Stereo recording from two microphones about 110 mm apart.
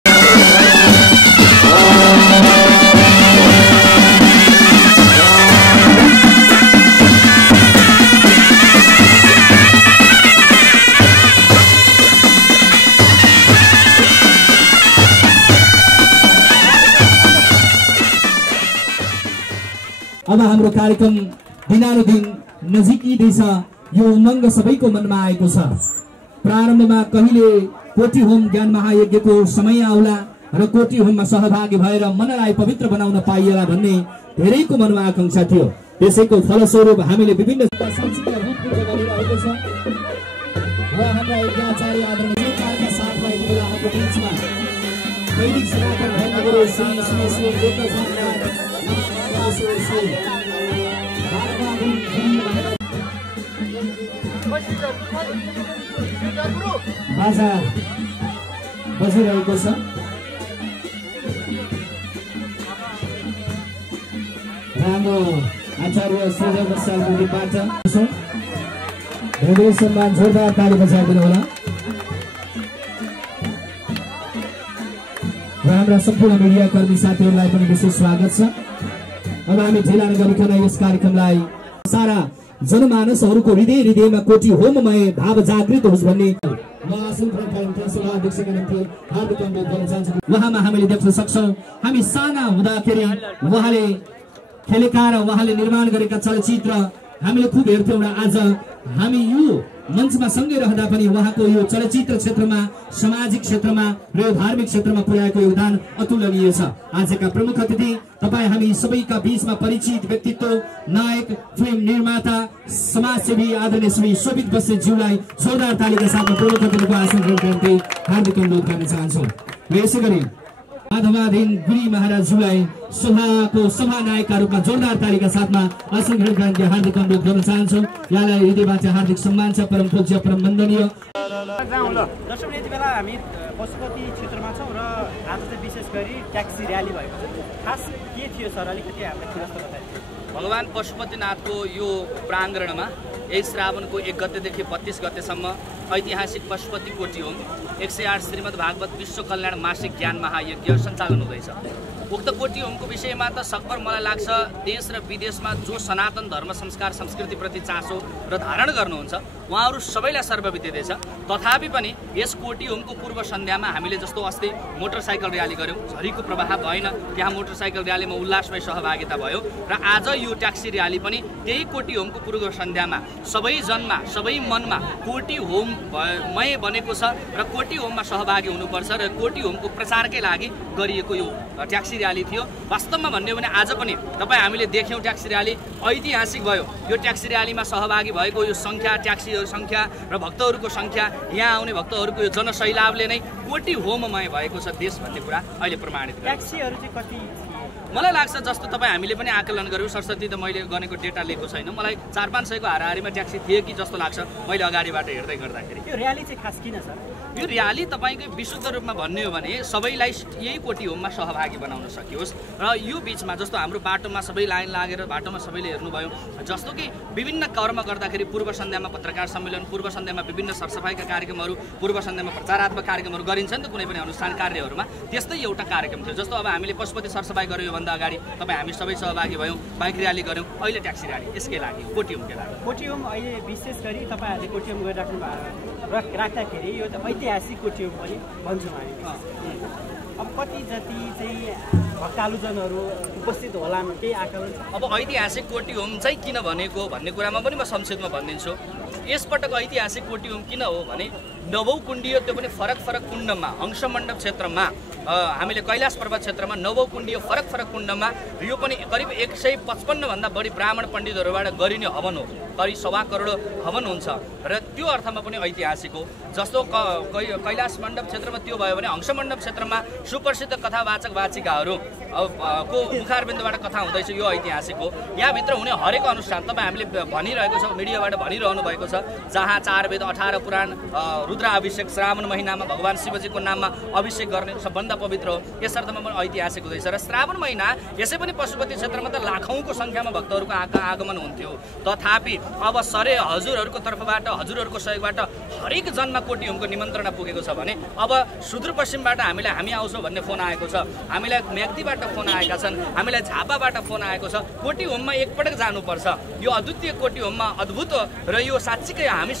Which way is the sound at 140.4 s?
5° right (ahead or behind).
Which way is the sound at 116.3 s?
15° right (ahead or behind).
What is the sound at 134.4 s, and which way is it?
Speech, 15° left (ahead or behind).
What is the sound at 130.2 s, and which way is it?
Music, 30° right (ahead or behind).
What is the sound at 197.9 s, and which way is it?
Speech, centre (ahead or behind).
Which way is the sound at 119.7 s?
30° right (ahead or behind).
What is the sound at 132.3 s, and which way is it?
Speech, 15° left (ahead or behind).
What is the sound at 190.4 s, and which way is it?
Speech, centre (ahead or behind).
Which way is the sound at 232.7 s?
15° left (ahead or behind).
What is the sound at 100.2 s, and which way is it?
A man's voice, 30° right (ahead or behind).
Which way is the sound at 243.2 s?
15° left (ahead or behind).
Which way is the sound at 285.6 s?
Centre (ahead or behind).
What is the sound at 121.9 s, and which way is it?
A man's voice, 35° right (ahead or behind).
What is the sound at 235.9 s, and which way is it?
Speech, 15° left (ahead or behind).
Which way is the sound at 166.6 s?
5° right (ahead or behind).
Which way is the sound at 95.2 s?
25° right (ahead or behind).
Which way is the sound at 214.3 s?
Centre (ahead or behind).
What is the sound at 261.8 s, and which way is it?
A man's voice, centre (ahead or behind).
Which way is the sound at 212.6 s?
5° right (ahead or behind).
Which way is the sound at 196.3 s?
15° left (ahead or behind).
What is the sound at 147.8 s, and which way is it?
Speech, 5° right (ahead or behind).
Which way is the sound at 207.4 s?
5° right (ahead or behind).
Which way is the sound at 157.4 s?
5° right (ahead or behind).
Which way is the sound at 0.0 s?
25° left (ahead or behind).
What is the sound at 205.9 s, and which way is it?
Speech, 15° left (ahead or behind).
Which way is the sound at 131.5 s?
45° left (ahead or behind).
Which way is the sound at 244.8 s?
Centre (ahead or behind).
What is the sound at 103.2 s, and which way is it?
A man's voice, 35° right (ahead or behind).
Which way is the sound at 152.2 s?
5° right (ahead or behind).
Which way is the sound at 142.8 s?
Centre (ahead or behind).